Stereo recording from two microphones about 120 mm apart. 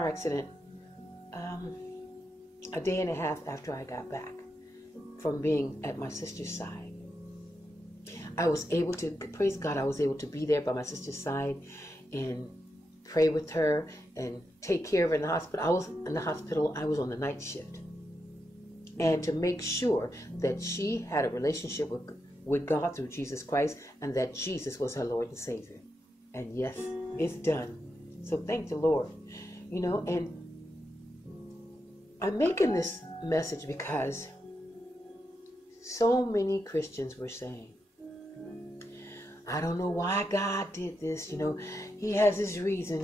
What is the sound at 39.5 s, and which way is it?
Speech, 25° left (ahead or behind).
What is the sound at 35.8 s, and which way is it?
Speech, 25° left (ahead or behind).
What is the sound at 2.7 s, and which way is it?
Speech, 25° left (ahead or behind).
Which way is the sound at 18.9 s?
25° left (ahead or behind).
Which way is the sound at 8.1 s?
25° left (ahead or behind).